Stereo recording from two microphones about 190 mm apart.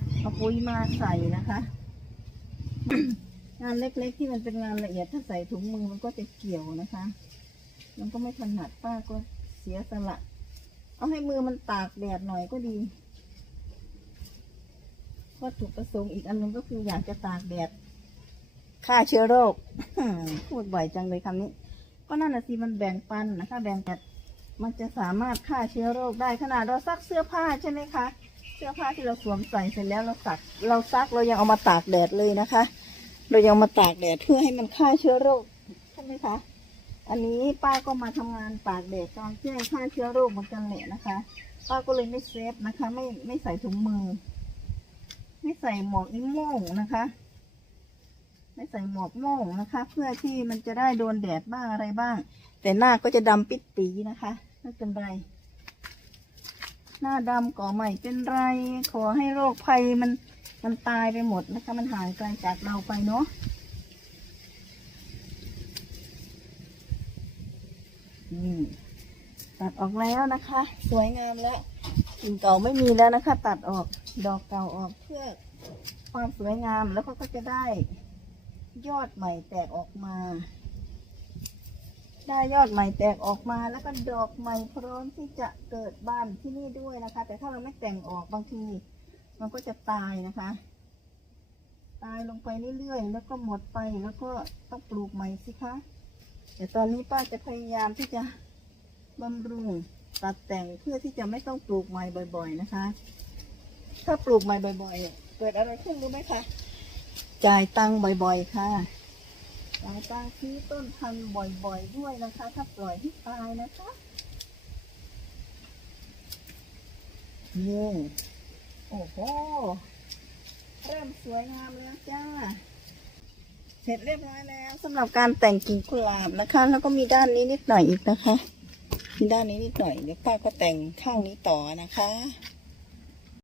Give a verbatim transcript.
เอาปุ๋ยมาใส่นะคะงานเล็กๆที่มันเป็นงานละเอียดถ้าใส่ถุงมือมันก็จะเกี่ยวนะคะมันก็ไม่ถนัดป้าก็เสียสละเอาให้มือมันตากแดดหน่อยก็ดีวัตถุประสงค์อีกอันนึงก็คืออยากจะตากแดดฆ่าเชื้อโรคพูดบ่อยจังเลยคำนี้ก็นั่นน่ะสิมันแบ่งปันนะคะแบ่งปันมันจะสามารถฆ่าเชื้อโรคได้ขนาดเราซักเสื้อผ้าใช่ไหมคะเสื้อผ้าที่เราสวมใส่เสร็จแล้วเราซักเราซักเรายังเอามาตากแดดเลยนะคะเรายังมาตากแดดเพื่อให้มันฆ่าเชื้อโรคใช่ไหมคะอันนี้ป้าก็มาทำงานตากแดดกลางแจ้งฆ่าเชื้อโรคเหมือนกันแหละนะคะป้าก็เลยไม่เซฟนะคะไม่ไม่ใส่ถุงมือไม่ใส่หมวกอีโม่งนะคะไม่ใส่หมวกโม่งนะคะเพื่อที่มันจะได้โดนแดดบ้างอะไรบ้างแต่หน้าก็จะดำปิดปีนะคะไม่เป็นไรหน้าดำก็ไม่เป็นไรขอให้โรคภัยมันมันตายไปหมดนะคะมันห่างไกลจากเราไปเนาะนี่ตัดออกแล้วนะคะสวยงามแล้วกิ่งเก่าไม่มีแล้วนะคะตัดออกดอกเก่าออกเพื่อความสวยงามแล้วเขาก็จะได้ยอดใหม่แตกออกมาได้ยอดใหม่แตกออกมาแล้วก็ดอกใหม่พร้อมที่จะเกิดบานที่นี่ด้วยนะคะแต่ถ้าเราไม่แต่งออกบางทีมันก็จะตายนะคะตายลงไปเรื่อยๆแล้วก็หมดไปแล้วก็ต้องปลูกใหม่สิคะแต่ตอนนี้ป้าจะพยายามที่จะบำรุงตัดแต่งเพื่อที่จะไม่ต้องปลูกใหม่บ่อยๆนะคะถ้าปลูกใหม่บ่อยๆเกิดอะไรขึ้นรู้ไหมคะจ่ายตังค์บ่อยๆค่ะจ่ายตังค์ซื้อต้นพันธุ์บ่อยๆด้วยนะคะถ้าปล่อยให้ตายนะคะนี่โอ้โหเริ่มสวยงามแล้วจ้าเสร็จเรียบร้อยแล้วสำหรับการแต่งกิ่งกุหลาบนะคะแล้วก็มีด้านนี้นิดหน่อยอีกนะคะมีด้านนี้นิดหน่อยเดี๋ยวป้าก็แต่งข้างนี้ต่อนะคะ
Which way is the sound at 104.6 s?
30° right (ahead or behind).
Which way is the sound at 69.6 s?
5° right (ahead or behind).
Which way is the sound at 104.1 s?
15° right (ahead or behind).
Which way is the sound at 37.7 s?
Centre (ahead or behind).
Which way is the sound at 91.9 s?
15° right (ahead or behind).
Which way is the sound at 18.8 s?
15° left (ahead or behind).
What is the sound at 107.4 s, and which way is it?
A woman's voice, 20° right (ahead or behind).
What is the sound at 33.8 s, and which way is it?
A woman's voice, 35° left (ahead or behind).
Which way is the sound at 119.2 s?
30° right (ahead or behind).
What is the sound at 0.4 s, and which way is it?
Speech, 5° right (ahead or behind).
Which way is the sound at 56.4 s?
15° right (ahead or behind).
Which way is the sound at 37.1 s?
20° left (ahead or behind).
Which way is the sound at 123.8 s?
45° right (ahead or behind).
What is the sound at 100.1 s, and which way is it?
Speech, 10° right (ahead or behind).